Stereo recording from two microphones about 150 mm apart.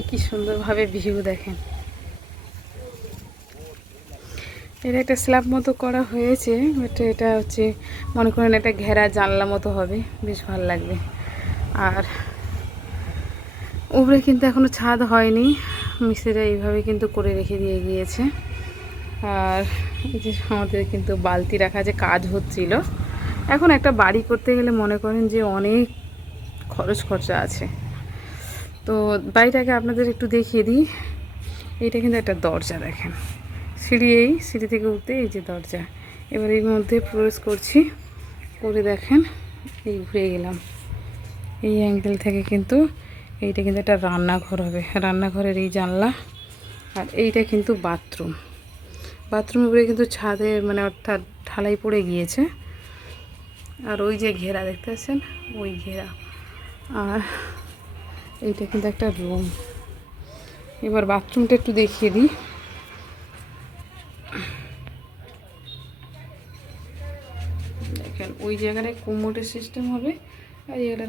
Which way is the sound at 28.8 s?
30° left (ahead or behind).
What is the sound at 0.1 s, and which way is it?
Speech, 5° right (ahead or behind).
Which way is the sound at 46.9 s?
10° right (ahead or behind).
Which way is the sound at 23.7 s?
10° left (ahead or behind).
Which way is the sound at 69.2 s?
20° left (ahead or behind).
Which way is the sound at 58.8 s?
10° right (ahead or behind).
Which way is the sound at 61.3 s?
25° left (ahead or behind).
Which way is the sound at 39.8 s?
10° right (ahead or behind).